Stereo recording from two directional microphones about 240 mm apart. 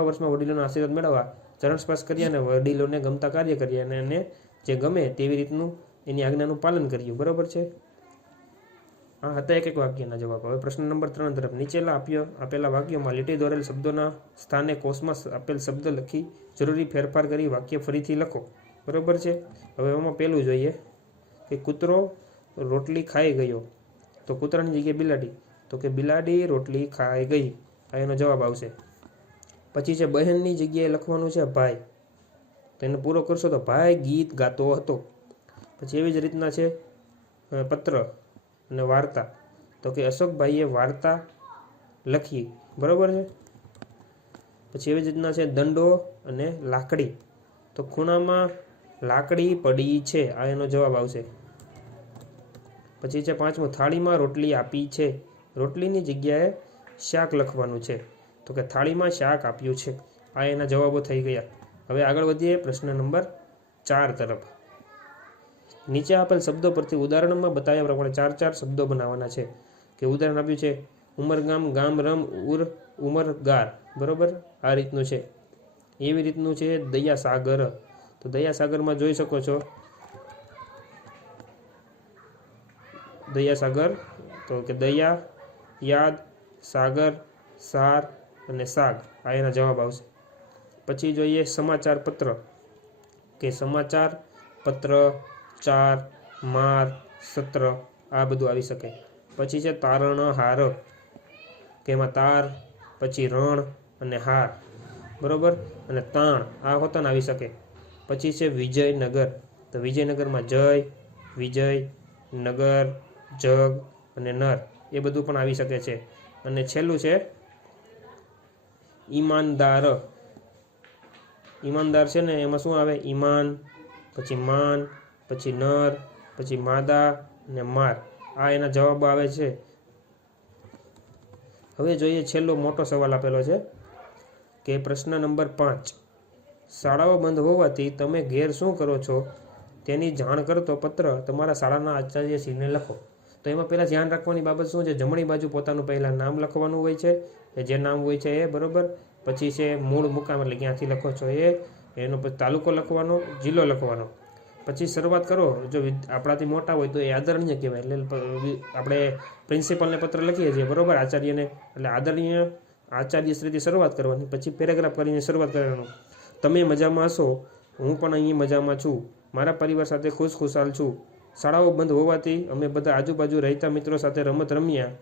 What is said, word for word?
વર્ષમાં વડીલોના આશીર્વાદ મેળવવા ચરણ સ્પર્શ કર્યા અને વડીલોને ગમતા કાર્ય કર્યા અને એને જે ગમે તેવી રીતનું એની આજ્ઞાનું પાલન કર્યું. બરાબર છે. આ હતા એક એક વાક્યના જવાબ. હવે પ્રશ્ન નંબર ત્રણ તરફ. નીચેલા આપ્યો આપેલા વાક્યોમાં લીટી દોરેલ શબ્દોના સ્થાને કોષમાં આપેલ શબ્દ લખી જરૂરી ફેરફાર કરી વાક્ય ફરીથી લખો. બરાબર છે. હવે એમાં પહેલું જોઈએ કે કૂતરો રોટલી ખાઈ ગયો, તો કૂતરાની જગ્યાએ બિલાડી, તો કે બિલાડી રોટલી ખાઈ ગઈ, આ એનો જવાબ આવશે. પછી છે બહેનની જગ્યાએ લખવાનું છે ભાઈ, તો એને પૂરો કરશો તો ભાઈ ગીત ગાતો હતો. પછી એવી જ રીતના છે પત્ર અને વાર્તા, તો કે અશોકભાઈએ વાર્તા લખી. બરાબર છે. પછી એવી જ રીતના છે દંડો અને લાકડી, તો ખૂણામાં લાકડી પડી છે, આ એનો જવાબ આવશે. પછી છે પાંચમું થાળીમાં રોટલી આપી છે, રોટલીની જગ્યાએ શાક લખવાનું છે, તો કે થાળીમાં શાક આપ્યું છે, આ એના જવાબો થઈ ગયા. હવે આગળ વધીએ પ્રશ્ન નંબર ચાર તરફ. નીચે આપેલ શબ્દો પરથી ઉદાહરણમાં બતાવ્યા પ્રમાણે ચાર ચાર શબ્દો બનાવવાના છે. કે ઉદાહરણ આપ્યું છે ઉમરગામ, ગામ રમ, ઉર ઉમરગાર. બરાબર, આ રીતનું છે. એવી રીતનું છે દયાસાગર, તો દયાસાગરમાં જોઈ શકો છો દયાસાગર, તો કે દયા, યાદ, સાગર, સાર અને સાગ, આ એના જવાબ આવશે. પછી જોઈએ સમાચાર પત્ર, કે સમાચાર પત્ર, ચાર, માર, સત્ર, આ બધું આવી શકે. પછી છે તારણહાર, કે એમાં તાર, પછી રણ અને હાર. બરાબર, અને તાણ, આ હોતન આવી શકે. પછી છે વિજયનગર, તો વિજયનગરમાં જય, વિજય, નગર, જગ અને નર, એ બધું પણ આવી શકે છે. અને છેલ્લું છે ઈમાનદાર, ઈમાનદાર છે ને એમાં શું આવે ઈમાન, પછી માન, પછી નર, પછી માદા અને માર, આ એના જવાબ આવે છે. હવે જોઈએ છેલ્લો મોટો સવાલ આપેલો છે કે પ્રશ્ન નંબર પાંચ. શાળાઓ બંધ હોવાથી તમે ઘેર શું કરો છો તેની જાણ કરતો પત્ર તમારા શાળાના આચાર્યશ્રીને લખો. તો એમાં પહેલાં ધ્યાન રાખવાની બાબત શું છે, જમણી બાજુ પોતાનું પહેલાં નામ લખવાનું હોય છે, જે નામ હોય છે એ. બરાબર, પછી છે મૂળ મુકામ, એટલે ક્યાંથી લખો છો એ, એનો પછી તાલુકો લખવાનો, જિલ્લો લખવાનો. પછી શરૂઆત કરો, જો આપણાથી મોટા હોય તો એ આદરણીય કહેવાય, એટલે આપણે પ્રિન્સિપલને પત્ર લખીએ છીએ. બરાબર, આચાર્યને, એટલે આદરણીય આચાર્યશ્રીથી શરૂઆત કરવાની. પછી પેરેગ્રાફ કરીને શરૂઆત કરવાનું. તમે મજામાં હશો, હું પણ અહીં મજામાં છું, મારા પરિવાર સાથે ખુશ ખુશાલ છું. શાળાઓ બંધ હોવાથી અમે બધા આજુબાજુ રહેતા મિત્રો સાથે રમત રમ્યા.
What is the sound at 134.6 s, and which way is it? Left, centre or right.
Speech, left.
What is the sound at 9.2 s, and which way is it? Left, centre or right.
Speech, left.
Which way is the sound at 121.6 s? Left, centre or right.
Left.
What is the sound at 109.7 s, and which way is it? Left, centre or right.
Speech, left.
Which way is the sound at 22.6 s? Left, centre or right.
Left.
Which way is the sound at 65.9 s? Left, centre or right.
Left.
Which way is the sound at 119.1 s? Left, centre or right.
Left.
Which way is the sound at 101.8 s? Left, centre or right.
Left.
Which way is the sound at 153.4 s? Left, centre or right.
Left.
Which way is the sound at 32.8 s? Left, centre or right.
Left.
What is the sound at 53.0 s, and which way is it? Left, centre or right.
Speech, left.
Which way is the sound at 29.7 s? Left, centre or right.
Left.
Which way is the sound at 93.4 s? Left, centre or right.
Left.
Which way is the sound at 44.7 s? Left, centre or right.
Left.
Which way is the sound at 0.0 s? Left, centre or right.
Left.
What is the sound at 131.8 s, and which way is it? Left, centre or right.
Speech, left.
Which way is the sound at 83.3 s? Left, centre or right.
Left.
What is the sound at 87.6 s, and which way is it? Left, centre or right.
Speech, left.